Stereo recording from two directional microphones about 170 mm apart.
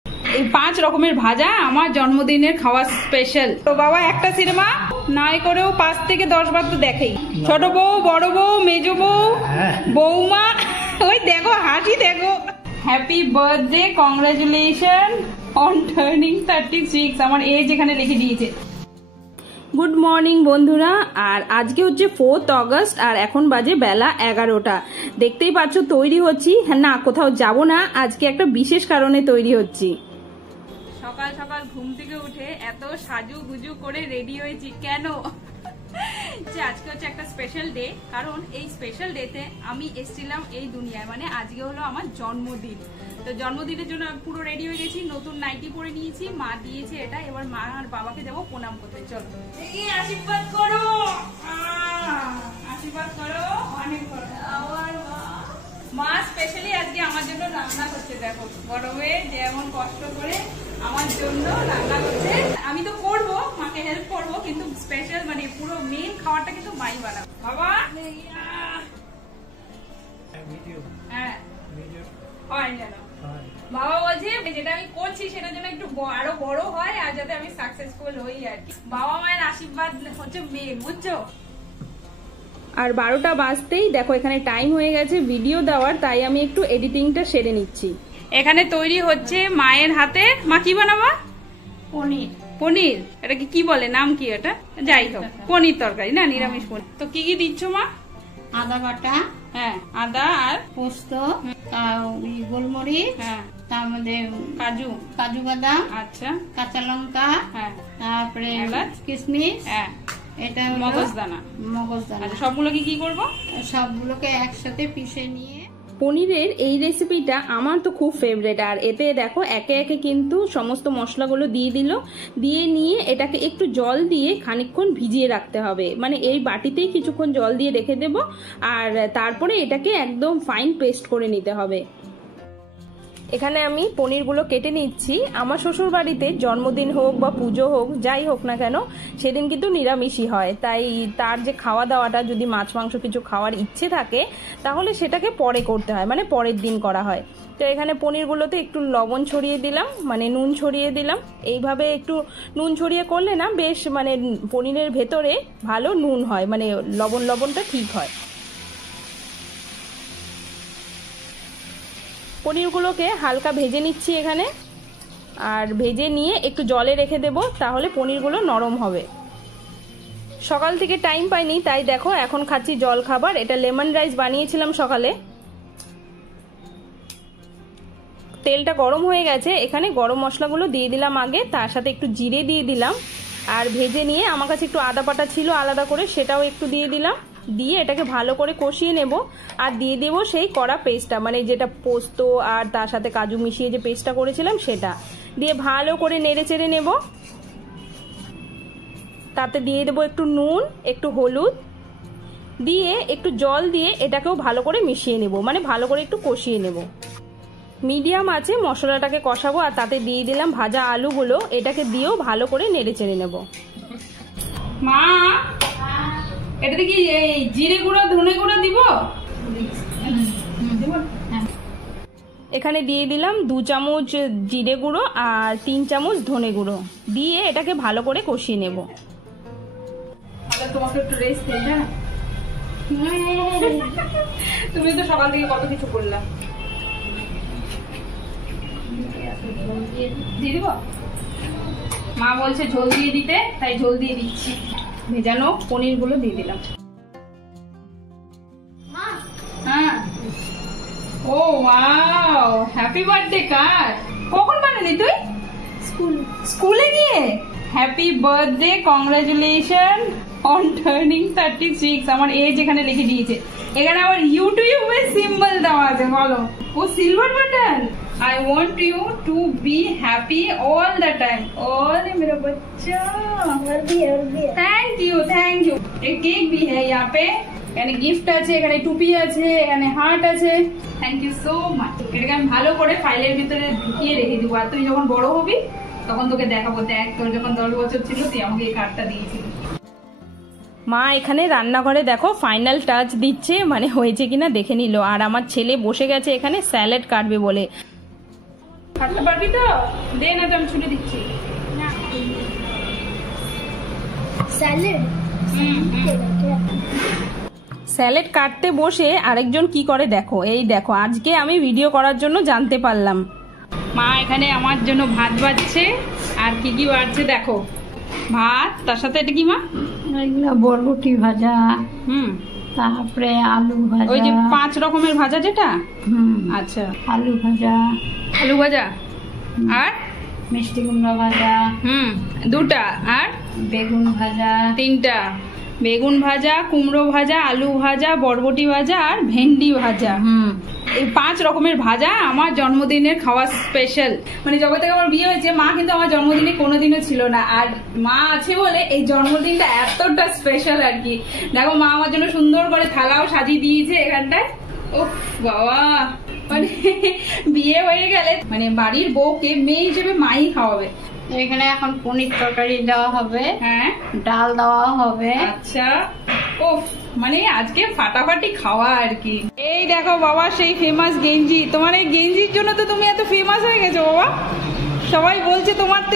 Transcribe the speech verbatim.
এই পাঁচ রকমের ভাজা আমার জন্মদিনের খাওয়া স্পেশাল। তো বাবা একটা সিনেমা নাই করেও পাঁচ থেকে দশ বার তো দেখেই, ছোট বউ, বড় বউ, মেজো বউ, বৌমা, ওই দেখো হাসি দেখো। Happy birthday, congratulation on turning thirty six. আমার এজ এখানে লিখে দিয়েছে। গুড মর্নিং বন্ধুরা, আর আজকে হচ্ছে ফোর্থ অগস্ট আর এখন বাজে বেলা এগারোটা। দেখতেই পাচ্ছ তৈরি হচ্ছি, না কোথাও যাব না, আজকে একটা বিশেষ কারণে তৈরি হচ্ছি। সকাল সকাল ঘুম থেকে উঠে এত সাজু গুজু করে রেডি হয়েছি কেন? যে আজকে হচ্ছে একটা স্পেশাল ডে, কারণ এই স্পেশাল ডেতে আমি এসেছিলাম এই দুনিয়ায়, মানে আজকে হলো আমার জন্মদিন। তো জন্মদিনের জন্য আমি পুরো রেডি হয়ে গেছি, নতুন নাইটি পরে নিয়েছি, মা দিয়েছে এটা, এবার মা আর বাবাকে যাবো প্রণাম করতে। চলো আশীর্বাদ করো, আশীর্বাদ করো অনেক। মা স্পেশালি আজকে আমার জন্য রান্না করছে, দেখো গরমে যেমন কষ্ট করে আমার জন্য রান্না করছে। আমি তো করবো, মাকে হেল্প করবো, কিন্তু স্পেশাল মানে পুরো মেন খাবারটা কিন্তু মাই বানাবো। বাবা হ্যাঁ হয় জানো, বাবা বলছে যেটা আমি করছি সেটা যেন একটু আরো বড় হয় আর যাতে আমি সাকসেসফুল হই আর কি। বাবা মায়ের আশীর্বাদ হচ্ছে মেন, বুঝছো? আর বারোটা বাজতেই দেখো এখানে টাইম হয়ে গেছে ভিডিও দেওয়ার, তাই আমি একটু এডিটিংটা সেরে নিচ্ছি। এখানে তৈরি হচ্ছে মায়ের হাতে। মা কি বানাবো? পনির। পনির এটাকে কি বলে, নাম কি এটা? যাই হোক পনির তরকারি না, নিরামিষ পনির। তো কি কি দিচ্ছ মা? আদা বাটা, হ্যাঁ আদা আর পোস্ত, গোলমরিচ, হ্যাঁ তার মধ্যে কাজু, কাজু বাদাম, আচ্ছা কাঁচা লঙ্কা, হ্যাঁ তারপরে কিশমিশ, হ্যাঁ এটা মগজদানা, মগজদানা। সবগুলোকে কি করব? সবগুলোকে একসাথে পিষে নিয়ে। পনিরের এই রেসিপিটা আমার তো খুব ফেভারিট, আর এতে দেখো একে একে কিন্তু সমস্ত মশলাগুলো দিয়ে দিল, দিয়ে নিয়ে এটাকে একটু জল দিয়ে খানিকক্ষণ ভিজিয়ে রাখতে হবে। মানে এই বাটিতেই কিছুক্ষণ জল দিয়ে রেখে দেব, আর তারপরে এটাকে একদম ফাইন পেস্ট করে নিতে হবে। এখানে আমি পনিরগুলো কেটে নিচ্ছি। আমার শ্বশুর বাড়িতে জন্মদিন হোক বা পুজো হোক যাই হোক না কেন সেদিন কিন্তু নিরামিষই হয়, তাই তার যে খাওয়া দাওয়াটা যদি মাছ মাংস কিছু খাওয়ার ইচ্ছে থাকে তাহলে সেটাকে পরে করতে হয়, মানে পরের দিন করা হয়। তো এখানে পনিরগুলোতে একটু লবণ ছড়িয়ে দিলাম, মানে নুন ছড়িয়ে দিলাম। এইভাবে একটু নুন ছড়িয়ে করলে না বেশ মানে পনিরের ভেতরে ভালো নুন হয়, মানে লবণ লবণটা ঠিক হয়। পনিরগুলোকে হালকা ভেজে নিচ্ছি এখানে, আর ভেজে নিয়ে একটু জলে রেখে দেব, তাহলে পনিরগুলো নরম হবে। সকাল থেকে টাইম পাইনি, তাই দেখো এখন খাচ্ছি জল খাবার। এটা লেমন রাইস বানিয়েছিলাম সকালে। তেলটা গরম হয়ে গেছে, এখানে গরম মশলাগুলো দিয়ে দিলাম আগে, তার সাথে একটু জিরে দিয়ে দিলাম, আর ভেজে নিয়ে আমার কাছে একটু আদা বাটা ছিল আলাদা করে, সেটাও একটু দিয়ে দিলাম। দিয়ে এটাকে ভালো করে কষিয়ে নেব, আর দিয়ে দেবো সেই কড়া পেস্টটা, মানে যেটা পোস্ত আর তার সাথে কাজু মিশিয়ে যে পেস্টটা করেছিলাম সেটা দিয়ে ভালো করে নেড়ে চেড়ে নেব। তাতে দিয়ে দেবো একটু নুন, একটু হলুদ দিয়ে একটু জল দিয়ে এটাকেও ভালো করে মিশিয়ে নেব, মানে ভালো করে একটু কষিয়ে নেব। মিডিয়াম আছে মশলাটাকে কষাবো আর তাতে দিয়ে দিলাম ভাজা আলুগুলো, এটাকে দিয়েও ভালো করে নেড়ে চেড়ে নেব। মা এটাতে কি এই জিরে গুঁড়ো ধনে গুঁড়ো দিব? এখানে দিয়ে দিলাম দু চামচ জিরে গুঁড়ো আর তিন চামচ ধনে গুঁড়ো দিয়ে এটাকে ভালো করে কষিয়ে নেব। তোমাকে একটু রেস্ট দেই না, তুমি তো সকাল থেকে কত কিছু করলা। দিয়ে দিব, মা বলছে ঝোল দিয়ে দিতে, তাই ঝোল দিয়ে দিচ্ছি। ভেজানো পনির গুলো দিয়ে দিলাম। হ্যাঁ, ও ওয়াও, হ্যাপি বার্থডে কার্ড। কখন বানালি তুই? স্কুল স্কুলে গিয়ে। Happy birthday, congratulation on turning thirty six. আমার এজ এখানে লিখে দিয়েছে, এখানে আমার ইউটিউবে সিম্বল দেওয়া আছে। বলো, ও silver button. I want you to be happy all the time. ओले मेरा बच्चा, और भी और भी। Thank you, thank you। एक केक भी है यहाँ पे, এখানে গিফট আছে, এখানে টুপি আছে, এখানে হার্ট আছে। Thank you so much. এটাকে আমি ভালো করে ফাইলের ভিতরে ঢুকিয়ে রেখে দিব, আর তুই যখন বড় হবি তখন তোকে দেখাবো। দেখ, তোর যখন দশ বছর ছিল তুই আমাকে এই কার্ডটা দিয়েছিলি। মা এখানে রান্নাঘরে দেখো ফাইনাল টাচ দিচ্ছে, মানে হয়েছে কিনা দেখে নিল। আর আমার ছেলে বসে গেছে এখানে স্যালাড কাটবে বলে। কাটতে পারবি তো? দে না, তো আমি ছুলে দিচ্ছি। স্যালাড স্যালাড কাটতে বসে আরেকজন কি করে দেখো, এই দেখো আজকে আমি ভিডিও করার জন্য জানতে পারলাম। মা এখানে আমার জন্য ভাত বাড়ছে, আর কি কি বাড়ছে দেখো। ভাত, তার সাথে এটা কি মা? এগুলো বরবটি ভাজা, হুম, তারপরে আলু ভাজা, ওই যে পাঁচ রকমের ভাজা যেটা, হুম, আচ্ছা, আলু ভাজা, আলু ভাজা আর মিষ্টি কুমড়া ভাজা, হুম, দুটা, আর বেগুন ভাজা তিনটা। বেগুন ভাজা, কুমড়ো ভাজা, আলু ভাজা, বরবটি ভাজা আর ভেন্ডি ভাজা। হুম, এই পাঁচ রকমের ভাজা আমার জন্মদিনের খাওয়া স্পেশাল। মানে যবে থেকে আমার বিয়ে হয়েছে মা কিন্তু আমার জন্মদিনে কোনোদিনও ছিল না, আর মা আছে বলে এই জন্মদিনটা এতটা স্পেশাল আর কি। দেখো মা আমার জন্য সুন্দর করে থালাও সাজিয়ে দিয়েছে এখানটায়। ওহ বাবা, মানে বিয়ে হয়ে গেলে মানে বাড়ির বউকে মেয়ে হিসেবে মাই খাওয়াবে। এখানে এখন পনির তরকারি দেওয়া হবে, হ্যাঁ, ডাল দেওয়া হবে। আচ্ছা, ও মানে আজকে ফাটাফাটি খাওয়া আর কি। এই দেখো বাবা সেই ফেমাস গেঞ্জি, তোমার এই গেঞ্জির জন্য তো তুমি এত ফেমাস হয়ে গেছো বাবা। সবাই বলছে তোমার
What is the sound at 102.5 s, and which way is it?
A woman's voice, 55° right (ahead or behind).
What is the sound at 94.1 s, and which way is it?
A woman's voice, 5° left (ahead or behind).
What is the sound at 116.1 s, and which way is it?
A woman's voice, 15° right (ahead or behind).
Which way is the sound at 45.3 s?
Centre (ahead or behind).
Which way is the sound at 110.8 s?
Centre (ahead or behind).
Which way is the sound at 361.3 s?
10° left (ahead or behind).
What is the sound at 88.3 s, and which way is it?
A woman's voice, 5° left (ahead or behind).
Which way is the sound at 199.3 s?
10° right (ahead or behind).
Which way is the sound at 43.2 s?
Centre (ahead or behind).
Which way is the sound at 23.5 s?
15° right (ahead or behind).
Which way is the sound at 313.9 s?
5° left (ahead or behind).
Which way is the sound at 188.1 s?
15° right (ahead or behind).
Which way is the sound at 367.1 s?
15° left (ahead or behind).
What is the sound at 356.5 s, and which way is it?
A woman's voice, 15° left (ahead or behind).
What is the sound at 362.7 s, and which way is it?
Speech, centre (ahead or behind).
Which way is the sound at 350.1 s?
20° left (ahead or behind).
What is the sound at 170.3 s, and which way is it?
A woman's voice, 15° right (ahead or behind).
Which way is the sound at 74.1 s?
5° left (ahead or behind).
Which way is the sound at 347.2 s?
20° left (ahead or behind).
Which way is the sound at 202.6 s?
15° right (ahead or behind).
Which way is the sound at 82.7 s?
15° right (ahead or behind).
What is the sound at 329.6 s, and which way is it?
A woman's voice, 5° left (ahead or behind).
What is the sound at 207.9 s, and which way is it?
A woman's voice, 15° right (ahead or behind).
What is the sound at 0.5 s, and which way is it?
A woman's voice, 5° left (ahead or behind).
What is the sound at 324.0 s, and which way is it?
A woman's voice, 5° left (ahead or behind).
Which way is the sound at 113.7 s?
60° right (ahead or behind).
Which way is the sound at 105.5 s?
55° right (ahead or behind).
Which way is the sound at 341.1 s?
5° left (ahead or behind).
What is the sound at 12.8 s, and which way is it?
Speech, 25° right (ahead or behind).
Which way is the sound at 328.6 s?
5° left (ahead or behind).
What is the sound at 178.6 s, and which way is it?
Speech, 20° right (ahead or behind).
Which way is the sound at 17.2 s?
15° right (ahead or behind).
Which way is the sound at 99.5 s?
Centre (ahead or behind).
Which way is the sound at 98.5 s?
50° right (ahead or behind).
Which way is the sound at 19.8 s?
10° right (ahead or behind).